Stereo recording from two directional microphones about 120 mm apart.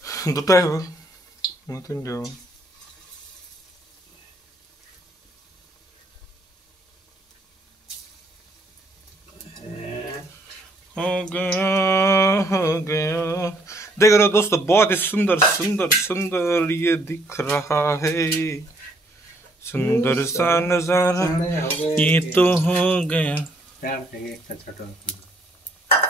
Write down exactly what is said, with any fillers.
Do tego. No to nie działa. हो गया हो गया देख रहे हो दोस्तों, बहुत ही सुंदर सुंदर सुंदर ये दिख रहा है, सुंदर सा नजारा ये तो हो गया।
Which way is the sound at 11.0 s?
10° left (ahead or behind).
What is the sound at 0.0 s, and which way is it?
Speech, 25° left (ahead or behind).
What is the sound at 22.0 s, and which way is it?
Mantra, 15° left (ahead or behind).